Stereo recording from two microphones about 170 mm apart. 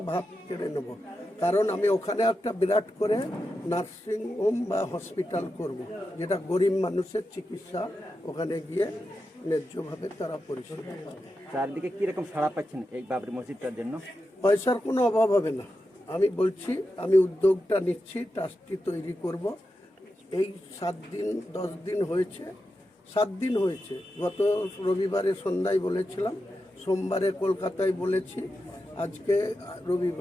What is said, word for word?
ভাব কেড়ে নেব, কারণ আমি ওখানে একটা বিরাট করে নার্সিং হোম বা হসপিটাল করব, যেটা গরিব মানুষের চিকিৎসা ওখানে গিয়ে ন্যায্যভাবে তারা পরিষেবা পাবে। চারদিকে কীরকম সাড়া পাচ্ছেন এই বাবরি মসজিদটার জন্য? পয়সার কোনো অভাব হবে না। আমি বলছি, আমি উদ্যোগটা নিচ্ছি, ট্রাস্টি তৈরি করব। এই সাত দিন দশ দিন হয়েছে, সাত দিন হয়েছে। গত রবিবারে সন্ধ্যায় বলেছিলাম, সোমবারে কলকাতায় বলেছি, আজকে রবিবার।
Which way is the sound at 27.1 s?
35° left (ahead or behind).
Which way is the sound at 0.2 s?
20° left (ahead or behind).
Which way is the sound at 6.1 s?
35° left (ahead or behind).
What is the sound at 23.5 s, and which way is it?
A man's voice, 25° left (ahead or behind).